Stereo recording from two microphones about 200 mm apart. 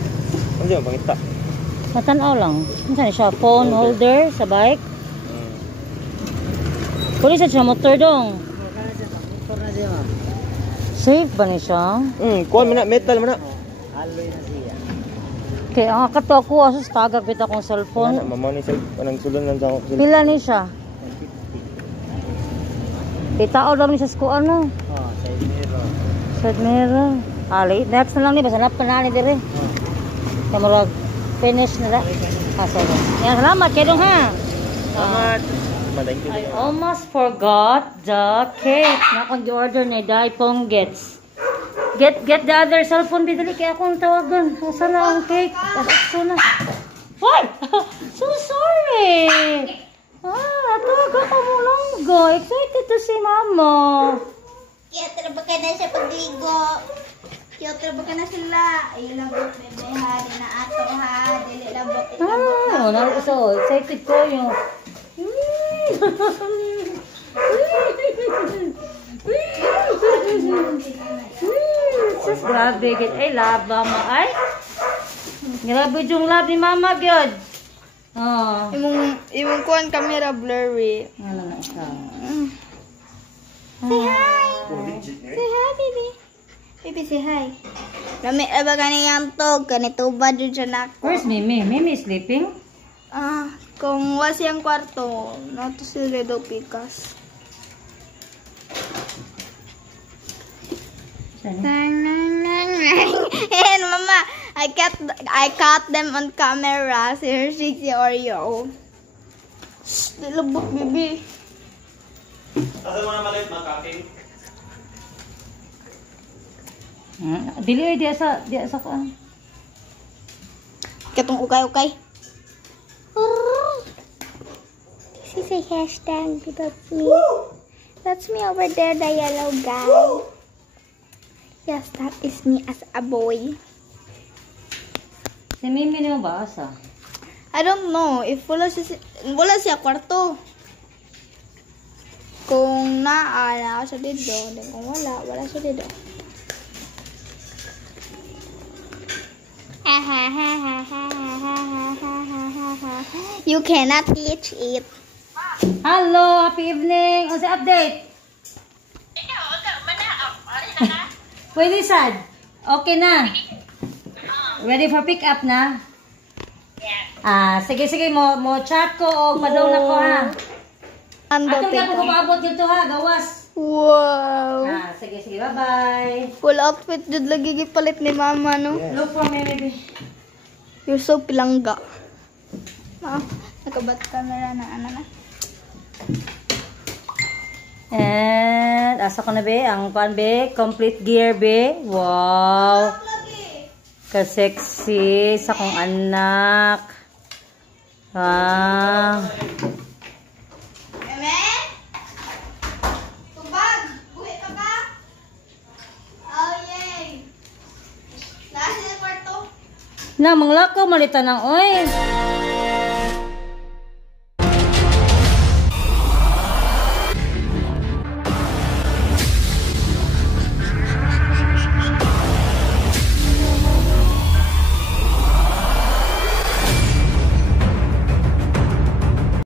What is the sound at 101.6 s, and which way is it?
Speech, 45° right (ahead or behind).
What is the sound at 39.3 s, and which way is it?
A woman's voice, 15° right (ahead or behind).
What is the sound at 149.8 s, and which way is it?
Humming, 25° right (ahead or behind).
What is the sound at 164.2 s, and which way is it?
A woman's voice, 55° right (ahead or behind).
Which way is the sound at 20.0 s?
20° right (ahead or behind).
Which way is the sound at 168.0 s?
Centre (ahead or behind).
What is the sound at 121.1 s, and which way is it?
Speech, 10° left (ahead or behind).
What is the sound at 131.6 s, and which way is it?
A child's voice, 10° left (ahead or behind).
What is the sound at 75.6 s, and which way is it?
A woman's voice, 15° left (ahead or behind).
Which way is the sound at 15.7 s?
15° right (ahead or behind).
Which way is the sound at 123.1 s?
30° left (ahead or behind).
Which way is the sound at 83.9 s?
30° right (ahead or behind).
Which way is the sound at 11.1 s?
25° right (ahead or behind).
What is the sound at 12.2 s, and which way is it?
Speech, 15° left (ahead or behind).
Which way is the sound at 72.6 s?
10° left (ahead or behind).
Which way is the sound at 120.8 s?
15° left (ahead or behind).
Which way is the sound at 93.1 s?
10° left (ahead or behind).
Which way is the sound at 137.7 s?
Centre (ahead or behind).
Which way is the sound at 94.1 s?
5° left (ahead or behind).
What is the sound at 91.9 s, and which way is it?
Speech, 45° right (ahead or behind).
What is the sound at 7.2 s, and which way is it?
Speech, 25° right (ahead or behind).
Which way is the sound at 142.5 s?
15° left (ahead or behind).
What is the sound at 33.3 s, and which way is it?
A woman's voice, 15° right (ahead or behind).